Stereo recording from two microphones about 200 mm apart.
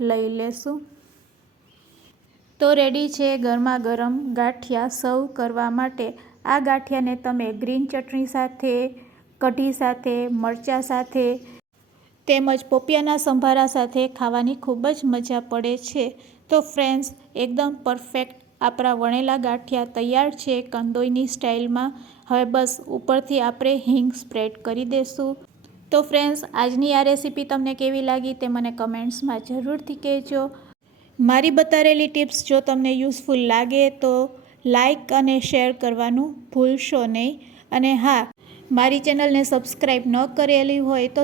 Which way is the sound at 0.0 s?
10° right (ahead or behind).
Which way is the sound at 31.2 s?
40° right (ahead or behind).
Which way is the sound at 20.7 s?
30° right (ahead or behind).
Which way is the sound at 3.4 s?
Centre (ahead or behind).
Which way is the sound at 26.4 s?
5° right (ahead or behind).